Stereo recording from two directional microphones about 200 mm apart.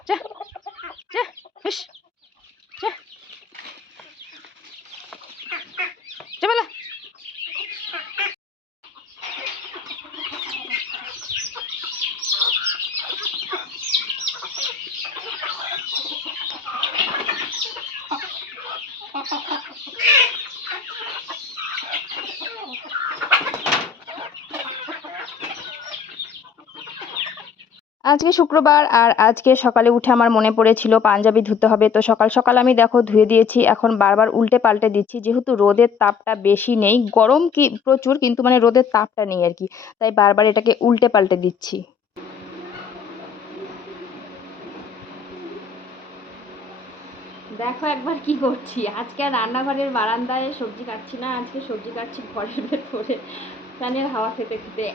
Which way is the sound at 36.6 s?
10° left (ahead or behind).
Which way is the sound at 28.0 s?
20° left (ahead or behind).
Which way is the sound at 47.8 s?
35° left (ahead or behind).